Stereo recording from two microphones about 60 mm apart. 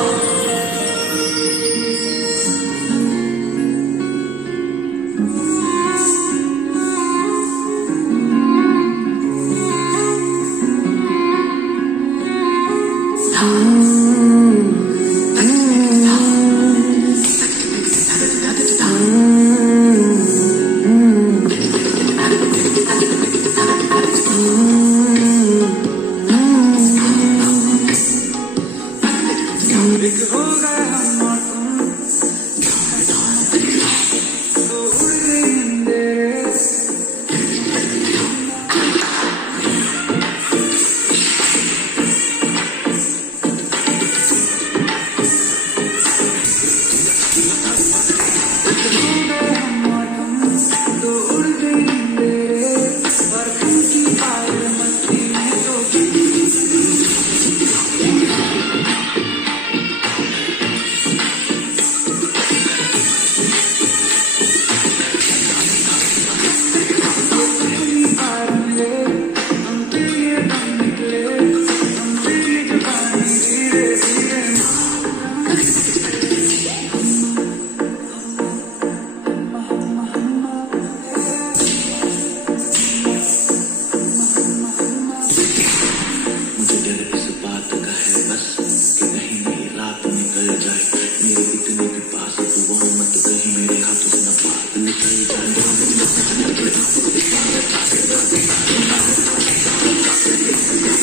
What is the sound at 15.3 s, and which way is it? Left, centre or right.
Music, right.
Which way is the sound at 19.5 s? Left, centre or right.
Right.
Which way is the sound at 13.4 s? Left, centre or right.
Right.